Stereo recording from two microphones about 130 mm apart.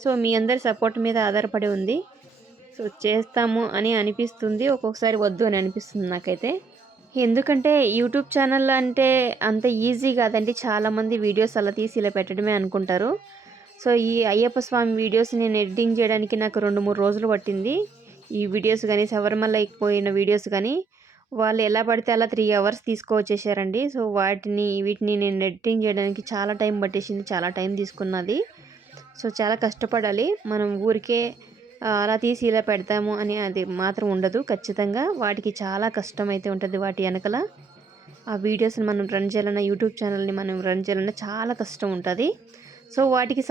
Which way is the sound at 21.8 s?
25° right (ahead or behind).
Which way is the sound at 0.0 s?
20° right (ahead or behind).